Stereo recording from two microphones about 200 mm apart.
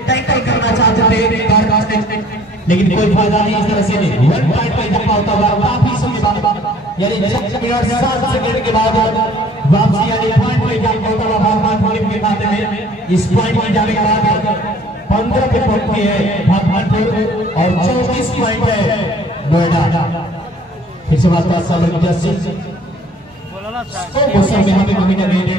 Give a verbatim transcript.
Tackle करना चाहते थे लेकिन कोई फायदा नहीं। इस तरह से वन पॉइंट पर इजाफा होता हुआ काफी समय बाद यानी मिनट सात सेकंड के बाद वापसी यानी पॉइंट पर इजाफा होता हुआ भागमान टीम के खाते में। इस पॉइंट में जाने के बाद पंद्रह पे पहुंचती है भागमान और चौबीस पॉइंट है नोएडा। फिर से बात कर बोला ना में हमें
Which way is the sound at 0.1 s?
60° left (ahead or behind).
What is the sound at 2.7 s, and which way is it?
A man's voice, 40° left (ahead or behind).